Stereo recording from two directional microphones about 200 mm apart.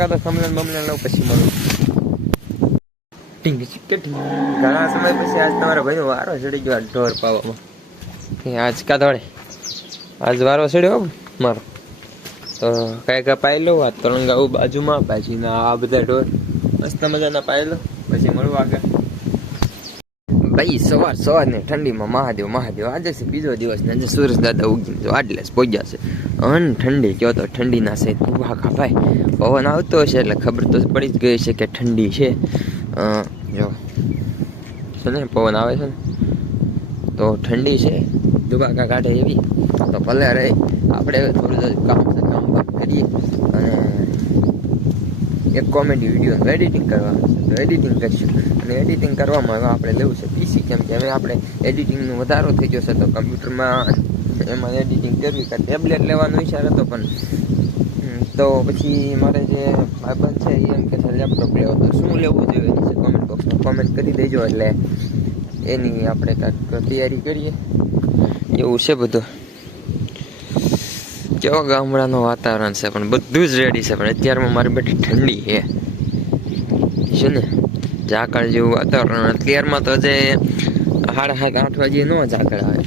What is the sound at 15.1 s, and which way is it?
Speech, 30° right (ahead or behind).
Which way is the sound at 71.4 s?
10° left (ahead or behind).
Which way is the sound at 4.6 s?
15° right (ahead or behind).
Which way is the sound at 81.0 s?
30° right (ahead or behind).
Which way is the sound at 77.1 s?
Centre (ahead or behind).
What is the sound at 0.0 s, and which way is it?
Speech, 10° right (ahead or behind).